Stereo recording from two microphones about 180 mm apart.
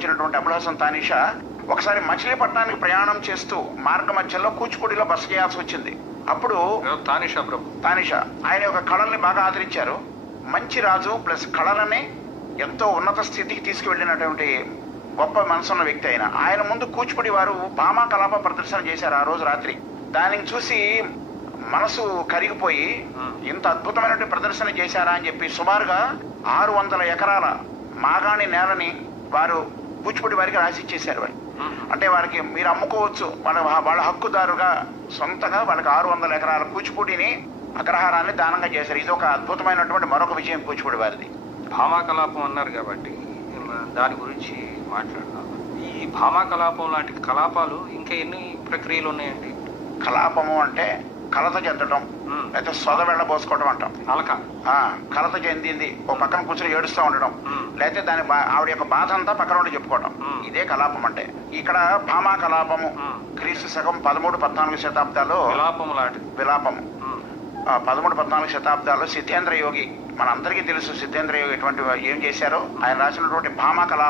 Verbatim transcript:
ఇచ్చినటువంటి అభిలాషం తానీషా ఒకసారి మచిలీపట్నానికి ప్రయాణం చేస్తూ మార్గ మధ్యలో కూచిపూడిలో బస చేయాల్సి వచ్చింది. అప్పుడు తానీషా ప్రభు తానీషా ఆయన యొక్క కళల్ని బాగా ఆదరించారు. మంచి రాజు ప్లస్ కళలని ఎంతో ఉన్నత స్థితికి తీసుకువెళ్ళినటువంటి గొప్ప మనసున్న వ్యక్తి అయిన ఆయన ముందు కూచిపూడి వారు భామా కలాప ప్రదర్శన చేశారు ఆ రోజు రాత్రి. దానిని చూసి మనసు కరిగిపోయి ఇంత అద్భుతమైనటువంటి ప్రదర్శన చేశారా అని చెప్పి సుమారుగా ఆరు వందల ఎకరాల మాగాణి నేలని వారు కూచిపూడి వారికి రాసిచ్చేశారు. వారు అంటే వారికి మీరు అమ్ముకోవచ్చు, వాళ్ళ వాళ్ళ హక్కుదారుగా సొంతంగా వాళ్ళకి ఆరు వందల ఎకరాల కూచిపూడిని అగ్రహారాన్ని దానంగా చేశారు. ఇది ఒక అద్భుతమైనటువంటి మరొక విజయం కూచిపూడి వారిది. భామా కలాపం అన్నారు కాబట్టి దాని గురించి మాట్లాడదాం. ఈ భామా కలాపం లాంటి కలాపాలు ఇంకా ఎన్ని ప్రక్రియలు ఉన్నాయండి? కలాపము అంటే కలత చెందడం, అయితే సొద వెళ్ళబోసుకోవడం అంటాం. అలక కలత చెందింది ఓ పక్కన కూర్చొని ఏడుస్తూ ఉండడం, లేకపోతే దాని ఆవిడ యొక్క బాధ అంతా పక్కన ఉండి చెప్పుకోవడం, ఇదే కలాపం అంటే. ఇక్కడ భామా కలాపము క్రీస్తు శకం పదమూడు పద్నాలుగు శతాబ్దాల్లో విలాపము లాంటి విలాపము పదమూడు పద్నాలుగు శతాబ్దాల్లో సిద్ధేంద్ర యోగి, మనందరికీ తెలుసు సిద్ధేంద్ర యోగి ఎటువంటి ఏం చేశారో. ఆయన రాసినటువంటి భామా కలాపం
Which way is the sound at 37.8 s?
15° left (ahead or behind).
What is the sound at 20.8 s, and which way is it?
Speech, 40° right (ahead or behind).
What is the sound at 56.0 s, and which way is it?
A man's voice, 15° left (ahead or behind).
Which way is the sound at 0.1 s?
15° left (ahead or behind).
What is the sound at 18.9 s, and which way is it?
A man's voice, 15° left (ahead or behind).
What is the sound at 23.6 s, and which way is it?
A man's voice, 15° left (ahead or behind).